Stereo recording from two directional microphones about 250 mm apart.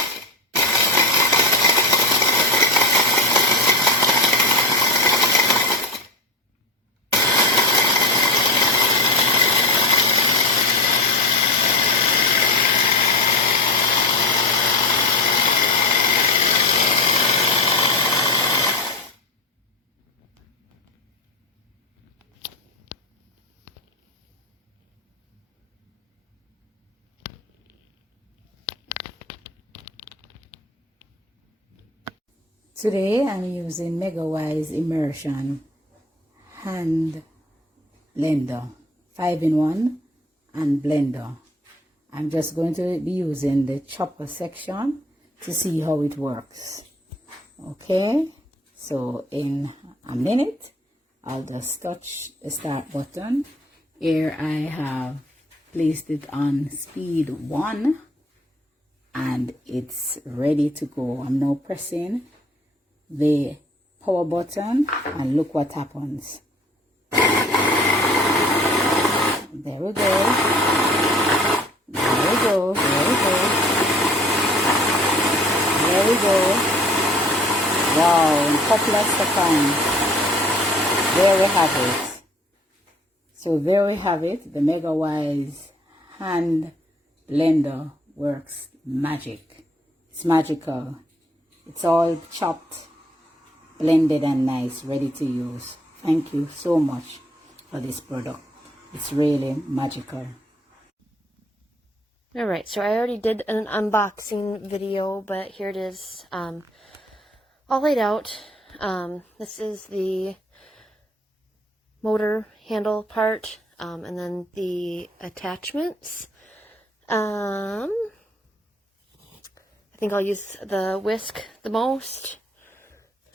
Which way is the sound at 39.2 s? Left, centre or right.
Centre.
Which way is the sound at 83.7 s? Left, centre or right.
Centre.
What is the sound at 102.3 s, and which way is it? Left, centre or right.
Speech, centre.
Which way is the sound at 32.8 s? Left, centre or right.
Centre.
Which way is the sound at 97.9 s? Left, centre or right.
Centre.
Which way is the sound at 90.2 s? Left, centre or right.
Centre.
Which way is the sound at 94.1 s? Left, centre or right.
Centre.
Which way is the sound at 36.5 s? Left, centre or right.
Centre.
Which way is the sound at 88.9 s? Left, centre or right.
Centre.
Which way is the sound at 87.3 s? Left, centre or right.
Right.